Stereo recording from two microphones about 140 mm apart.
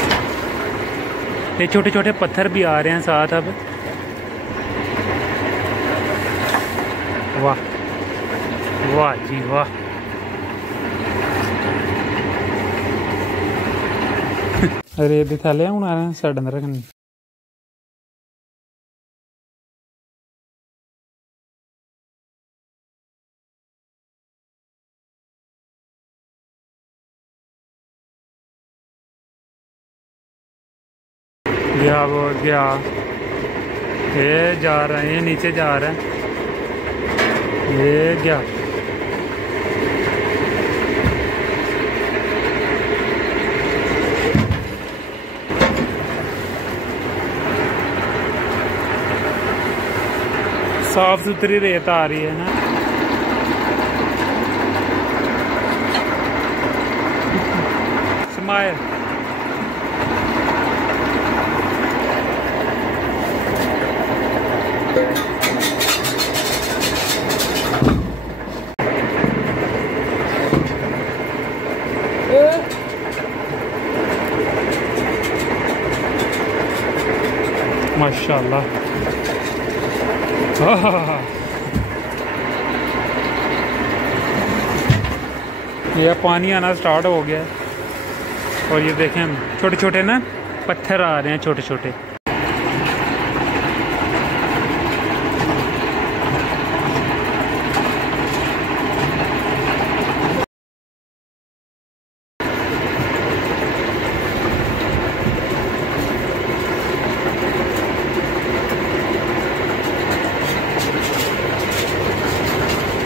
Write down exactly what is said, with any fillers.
ये छोटे छोटे पत्थर भी आ रहे हैं साथ अब। वाह वाह जी वाह। रेत दे थैले हूँ आ रहे हैं साइड अंदर रखनी। गया वो गया, ये जा रहा है, ये नीचे जा रहा है, ये गया। साफ सुथरी रेत आ रही है ना। स्माइल माशाल्लाह। ये पानी आना स्टार्ट हो गया और ये देखें छोटे छोटे ना पत्थर आ रहे हैं, छोटे छोटे।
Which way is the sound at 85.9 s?
25° left (ahead or behind).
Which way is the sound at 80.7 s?
55° left (ahead or behind).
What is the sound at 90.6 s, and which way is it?
Speech, 10° left (ahead or behind).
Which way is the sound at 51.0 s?
15° left (ahead or behind).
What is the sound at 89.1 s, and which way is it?
Speech, 15° left (ahead or behind).